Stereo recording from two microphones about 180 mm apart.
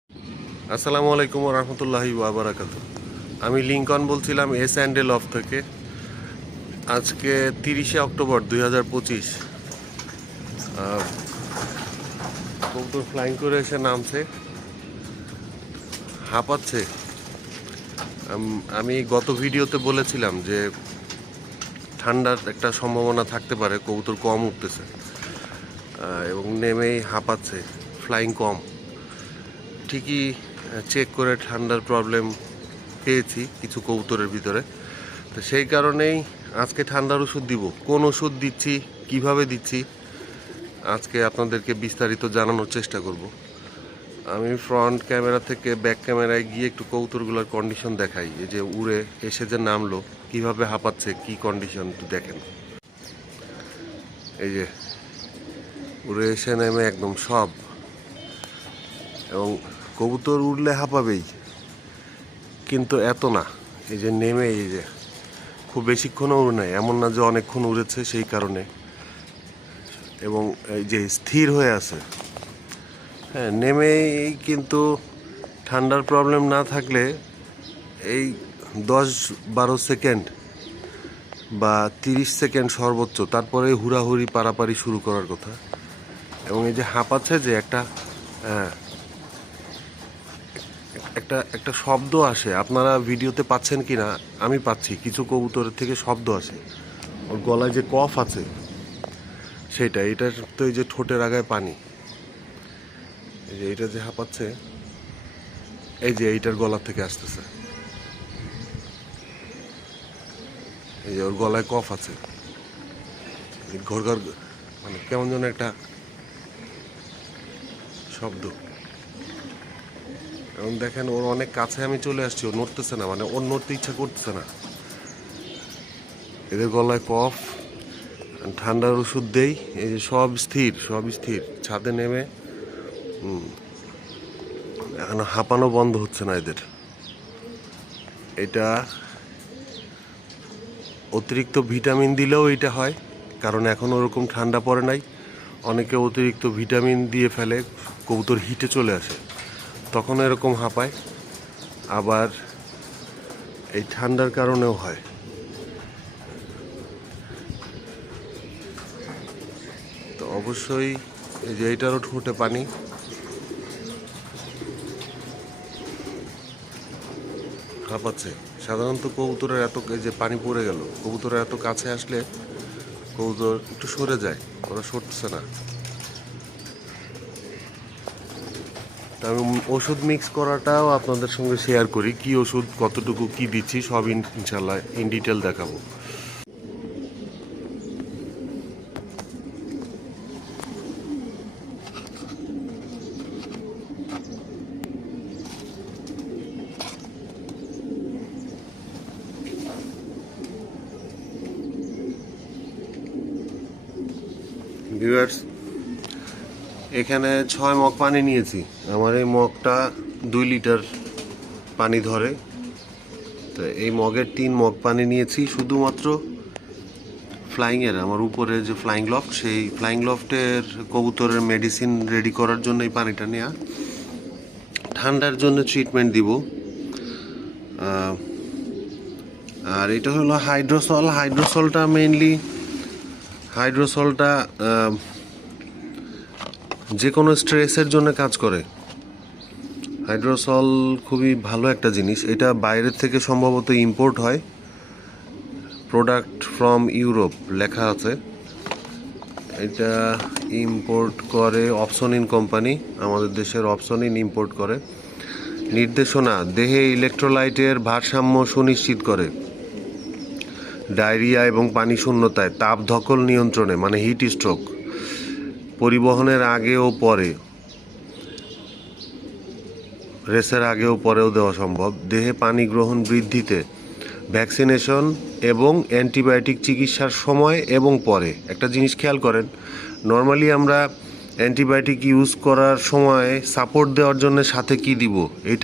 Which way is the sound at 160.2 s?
Centre (ahead or behind).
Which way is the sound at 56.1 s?
5° left (ahead or behind).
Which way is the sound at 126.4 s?
5° right (ahead or behind).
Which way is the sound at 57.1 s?
5° left (ahead or behind).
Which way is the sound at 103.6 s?
Centre (ahead or behind).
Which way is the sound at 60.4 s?
15° left (ahead or behind).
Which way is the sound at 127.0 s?
10° right (ahead or behind).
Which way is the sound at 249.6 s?
10° left (ahead or behind).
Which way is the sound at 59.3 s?
5° right (ahead or behind).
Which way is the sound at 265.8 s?
5° left (ahead or behind).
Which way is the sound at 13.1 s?
10° right (ahead or behind).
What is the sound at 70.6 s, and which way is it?
Speech, 15° left (ahead or behind).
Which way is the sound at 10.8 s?
5° right (ahead or behind).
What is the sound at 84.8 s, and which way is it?
Speech, 5° right (ahead or behind).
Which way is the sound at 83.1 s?
10° left (ahead or behind).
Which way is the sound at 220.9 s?
10° left (ahead or behind).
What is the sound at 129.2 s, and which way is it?
Speech, 5° right (ahead or behind).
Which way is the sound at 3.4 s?
5° left (ahead or behind).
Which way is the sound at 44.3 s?
Centre (ahead or behind).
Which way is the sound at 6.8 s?
5° left (ahead or behind).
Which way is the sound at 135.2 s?
10° left (ahead or behind).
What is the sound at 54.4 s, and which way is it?
Speech, 5° left (ahead or behind).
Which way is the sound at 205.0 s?
5° left (ahead or behind).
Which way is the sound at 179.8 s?
10° left (ahead or behind).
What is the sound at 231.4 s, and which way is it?
Speech, 10° left (ahead or behind).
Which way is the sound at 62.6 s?
10° left (ahead or behind).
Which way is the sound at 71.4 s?
15° left (ahead or behind).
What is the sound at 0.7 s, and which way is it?
Speech, 10° left (ahead or behind).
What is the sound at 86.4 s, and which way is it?
Speech, 5° left (ahead or behind).